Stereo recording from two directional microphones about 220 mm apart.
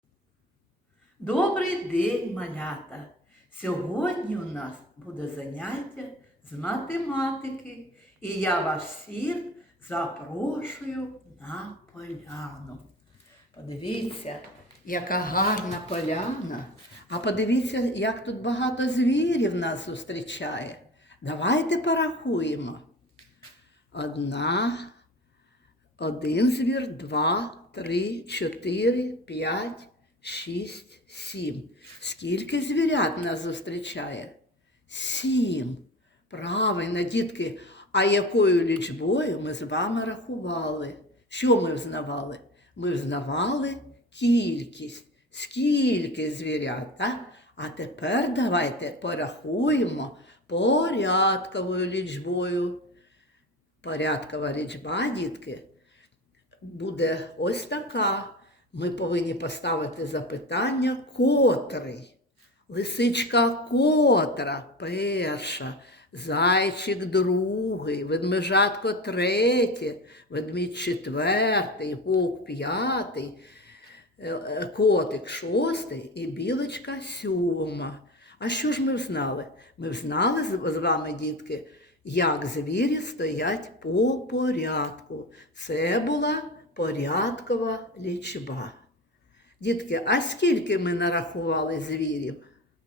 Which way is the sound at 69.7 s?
50° left (ahead or behind).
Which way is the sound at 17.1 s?
50° left (ahead or behind).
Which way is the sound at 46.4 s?
55° left (ahead or behind).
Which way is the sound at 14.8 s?
40° left (ahead or behind).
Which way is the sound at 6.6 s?
10° left (ahead or behind).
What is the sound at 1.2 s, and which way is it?
A man's voice, 5° left (ahead or behind).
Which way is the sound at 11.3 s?
10° left (ahead or behind).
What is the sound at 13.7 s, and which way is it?
Speech, 25° left (ahead or behind).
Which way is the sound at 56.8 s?
50° left (ahead or behind).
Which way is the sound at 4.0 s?
5° left (ahead or behind).